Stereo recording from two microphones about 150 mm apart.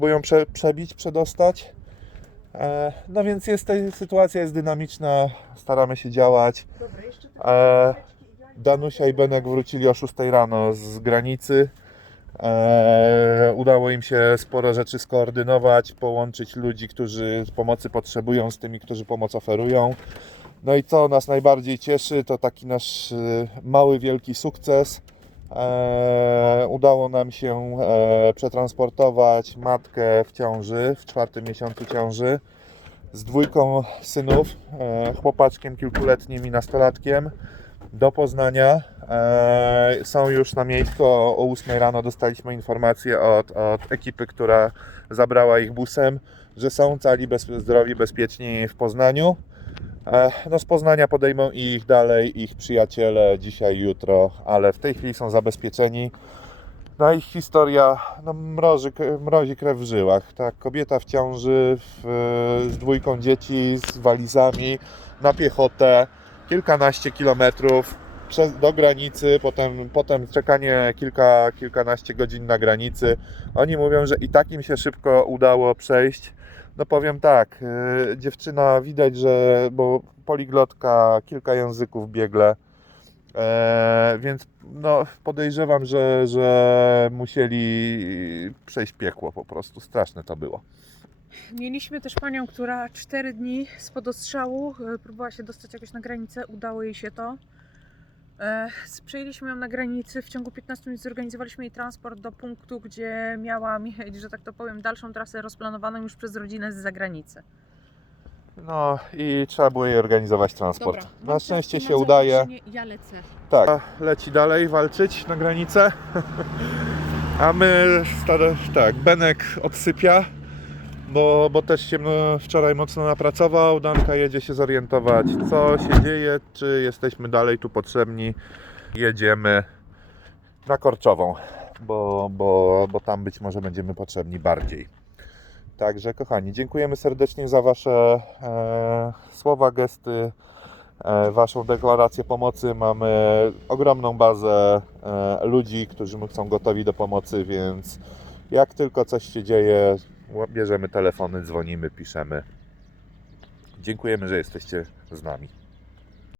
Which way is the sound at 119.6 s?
55° right (ahead or behind).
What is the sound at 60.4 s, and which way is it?
Speech, 60° right (ahead or behind).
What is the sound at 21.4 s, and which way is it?
Speech, 25° right (ahead or behind).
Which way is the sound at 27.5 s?
40° right (ahead or behind).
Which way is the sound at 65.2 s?
20° right (ahead or behind).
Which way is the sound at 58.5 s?
25° right (ahead or behind).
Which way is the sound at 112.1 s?
45° right (ahead or behind).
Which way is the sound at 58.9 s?
45° right (ahead or behind).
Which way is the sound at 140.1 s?
45° right (ahead or behind).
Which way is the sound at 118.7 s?
90° right.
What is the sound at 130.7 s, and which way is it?
Speech, 15° right (ahead or behind).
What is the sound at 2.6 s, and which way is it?
Speech, 40° right (ahead or behind).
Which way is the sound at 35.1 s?
25° right (ahead or behind).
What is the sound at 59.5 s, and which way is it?
Speech, 55° right (ahead or behind).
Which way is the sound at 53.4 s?
25° right (ahead or behind).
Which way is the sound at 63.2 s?
20° right (ahead or behind).